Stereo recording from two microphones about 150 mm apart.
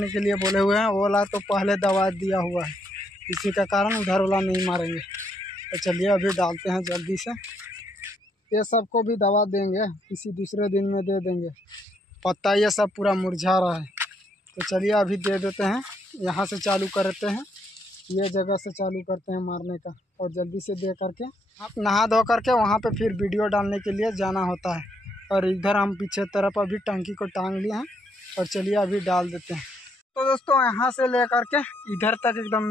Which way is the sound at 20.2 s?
50° left (ahead or behind).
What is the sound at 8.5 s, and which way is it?
Speech, 60° left (ahead or behind).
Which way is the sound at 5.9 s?
Centre (ahead or behind).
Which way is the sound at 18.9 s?
70° left (ahead or behind).